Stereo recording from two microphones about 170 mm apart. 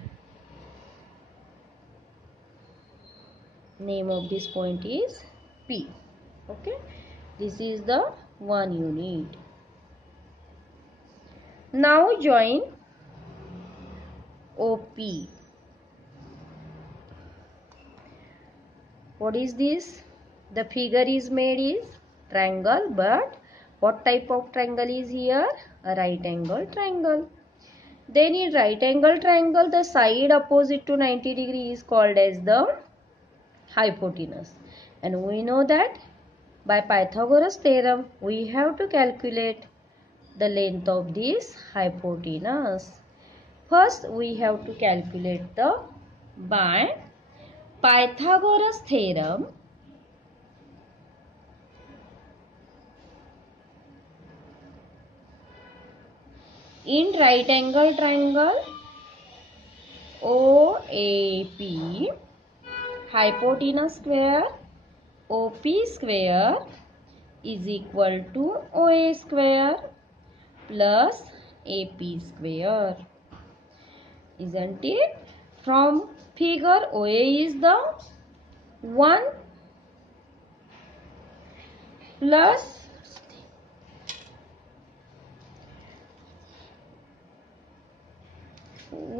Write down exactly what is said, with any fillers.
Name of this point is P. Okay, this is the one unit. Now join O P. What is this? The figure is made is triangle, but what type of triangle is here? A right angle triangle. Then in right angle triangle, the side opposite to ninety degree is called as the hypotenuse. And we know that by Pythagoras theorem, we have to calculate the length of this hypotenuse. First, we have to calculate the by Pythagoras theorem. In right angle triangle O A P, hypotenuse square O P square is equal to O A square plus A P square. Isn't it? From figure, O A is the one plus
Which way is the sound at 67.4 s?
35° right (ahead or behind).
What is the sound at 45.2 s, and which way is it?
A woman's voice, 20° right (ahead or behind).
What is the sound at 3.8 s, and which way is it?
A woman's voice, 35° right (ahead or behind).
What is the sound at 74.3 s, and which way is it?
A woman's voice, 35° right (ahead or behind).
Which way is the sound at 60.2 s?
35° right (ahead or behind).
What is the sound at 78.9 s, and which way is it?
Speech, 30° right (ahead or behind).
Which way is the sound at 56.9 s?
35° right (ahead or behind).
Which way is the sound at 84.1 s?
50° right (ahead or behind).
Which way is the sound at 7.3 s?
25° right (ahead or behind).